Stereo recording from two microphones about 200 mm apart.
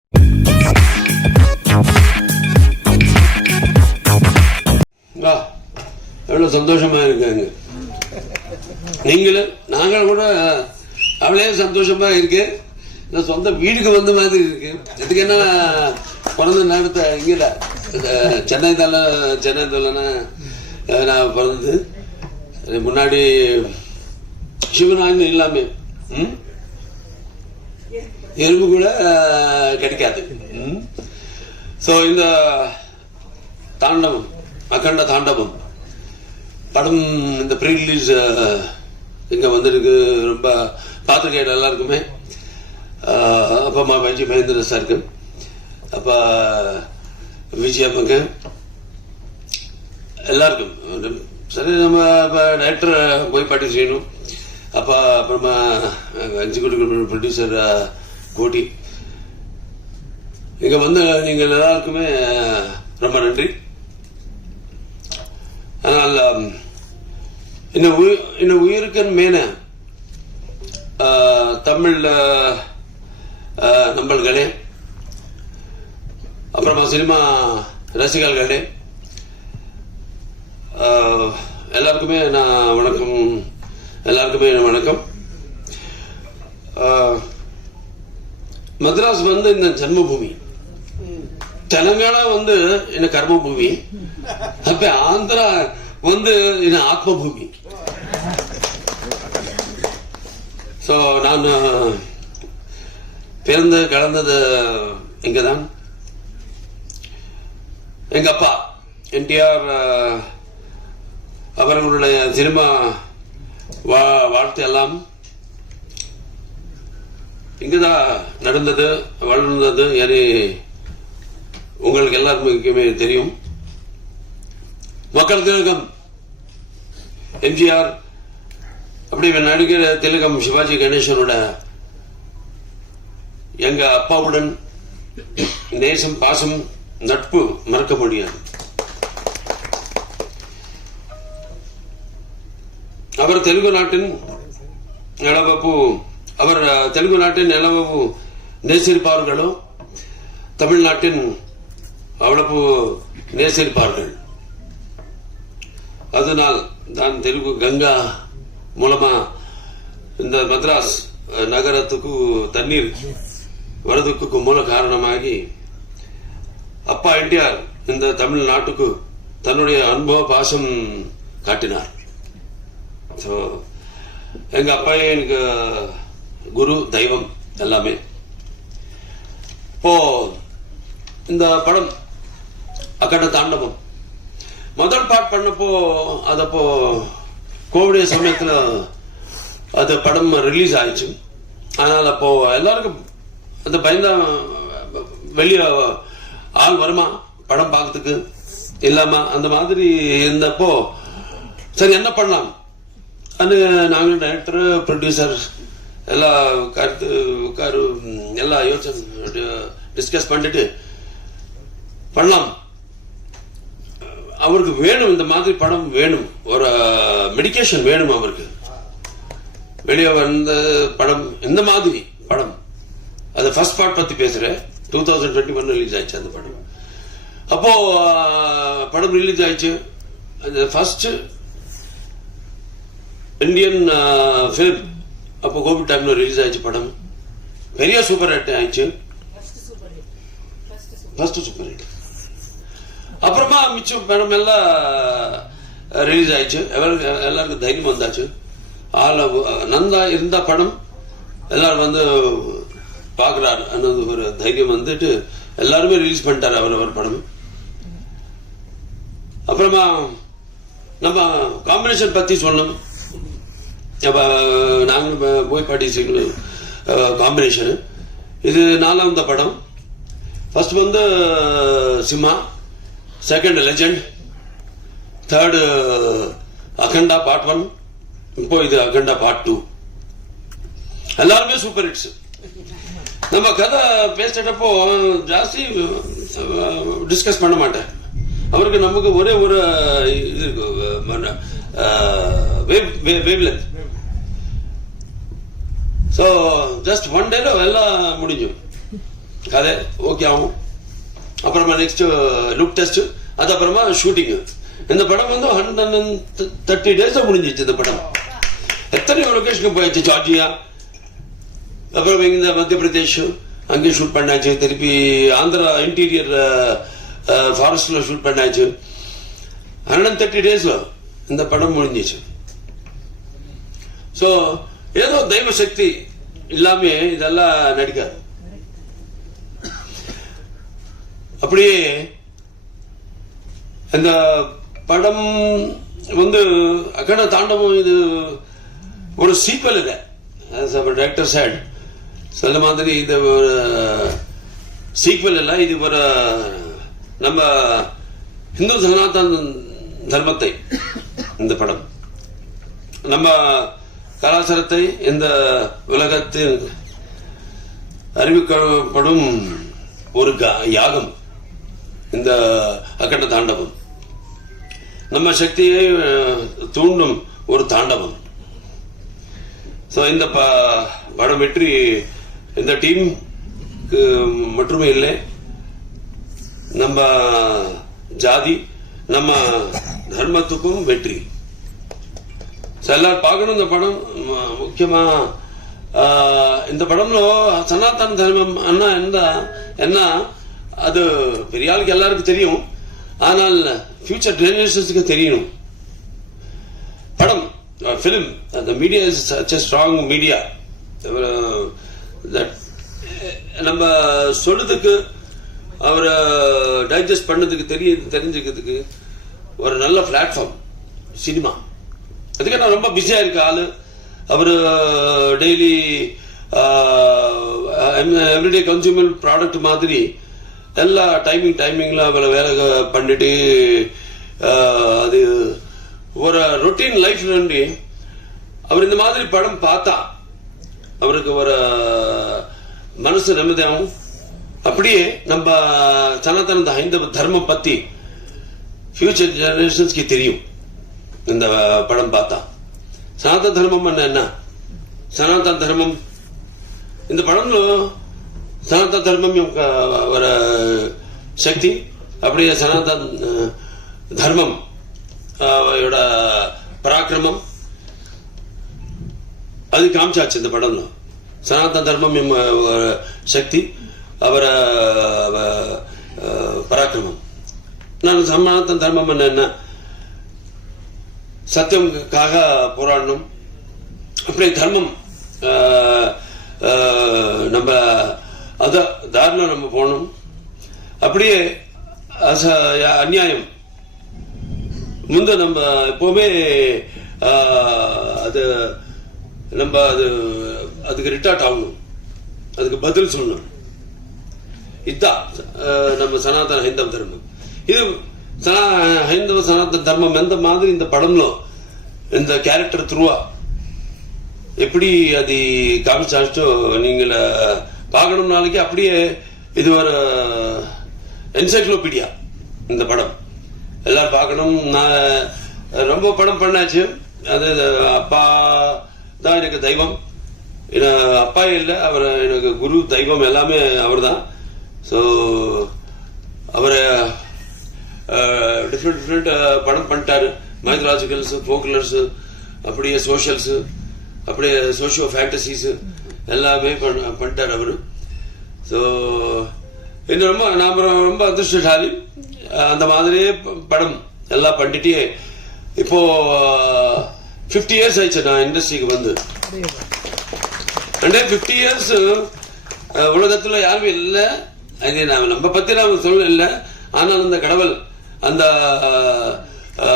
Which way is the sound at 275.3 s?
45° left (ahead or behind).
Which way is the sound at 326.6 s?
45° left (ahead or behind).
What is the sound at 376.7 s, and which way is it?
Mantra, 45° left (ahead or behind).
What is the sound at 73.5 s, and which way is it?
A man's voice, 45° left (ahead or behind).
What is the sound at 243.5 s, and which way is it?
A man's voice, 45° left (ahead or behind).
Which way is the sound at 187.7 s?
45° left (ahead or behind).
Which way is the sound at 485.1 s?
45° left (ahead or behind).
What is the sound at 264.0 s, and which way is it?
Mantra, 45° left (ahead or behind).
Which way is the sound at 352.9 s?
45° left (ahead or behind).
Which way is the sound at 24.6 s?
45° left (ahead or behind).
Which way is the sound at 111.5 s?
45° left (ahead or behind).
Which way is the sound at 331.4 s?
45° left (ahead or behind).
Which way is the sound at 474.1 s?
45° left (ahead or behind).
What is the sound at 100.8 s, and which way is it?
A man's voice, 50° left (ahead or behind).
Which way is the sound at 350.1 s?
45° left (ahead or behind).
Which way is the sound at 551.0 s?
45° left (ahead or behind).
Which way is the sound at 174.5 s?
45° left (ahead or behind).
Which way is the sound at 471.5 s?
45° left (ahead or behind).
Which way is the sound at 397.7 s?
45° left (ahead or behind).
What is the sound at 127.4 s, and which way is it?
A man's voice, 45° left (ahead or behind).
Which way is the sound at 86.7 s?
45° left (ahead or behind).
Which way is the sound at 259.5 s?
45° left (ahead or behind).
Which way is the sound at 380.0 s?
45° left (ahead or behind).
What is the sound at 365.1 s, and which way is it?
A man's voice, 45° left (ahead or behind).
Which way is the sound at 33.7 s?
45° left (ahead or behind).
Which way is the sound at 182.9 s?
45° left (ahead or behind).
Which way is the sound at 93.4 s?
50° left (ahead or behind).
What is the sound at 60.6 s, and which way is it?
A man's voice, 45° left (ahead or behind).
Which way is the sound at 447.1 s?
45° left (ahead or behind).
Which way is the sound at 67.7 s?
45° left (ahead or behind).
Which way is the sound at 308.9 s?
45° left (ahead or behind).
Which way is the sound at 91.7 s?
45° left (ahead or behind).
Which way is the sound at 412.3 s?
45° left (ahead or behind).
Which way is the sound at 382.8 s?
45° left (ahead or behind).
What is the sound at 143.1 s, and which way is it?
A man's voice, 45° left (ahead or behind).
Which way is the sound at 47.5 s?
45° left (ahead or behind).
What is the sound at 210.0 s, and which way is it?
A man's voice, 45° left (ahead or behind).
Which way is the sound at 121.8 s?
45° left (ahead or behind).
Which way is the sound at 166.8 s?
45° left (ahead or behind).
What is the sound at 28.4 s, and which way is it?
Speech, 45° left (ahead or behind).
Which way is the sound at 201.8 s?
45° left (ahead or behind).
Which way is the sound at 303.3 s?
45° left (ahead or behind).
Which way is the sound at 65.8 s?
45° left (ahead or behind).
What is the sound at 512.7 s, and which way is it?
Speech, 45° left (ahead or behind).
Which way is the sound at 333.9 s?
45° left (ahead or behind).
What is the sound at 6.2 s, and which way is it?
A man's voice, 45° left (ahead or behind).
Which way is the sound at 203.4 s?
45° left (ahead or behind).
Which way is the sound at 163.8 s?
45° left (ahead or behind).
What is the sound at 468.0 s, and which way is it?
A man's voice, 45° left (ahead or behind).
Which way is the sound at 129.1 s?
50° left (ahead or behind).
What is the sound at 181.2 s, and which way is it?
A man's voice, 45° left (ahead or behind).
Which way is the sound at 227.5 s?
45° left (ahead or behind).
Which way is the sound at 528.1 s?
45° left (ahead or behind).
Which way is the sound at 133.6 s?
45° left (ahead or behind).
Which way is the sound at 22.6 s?
45° left (ahead or behind).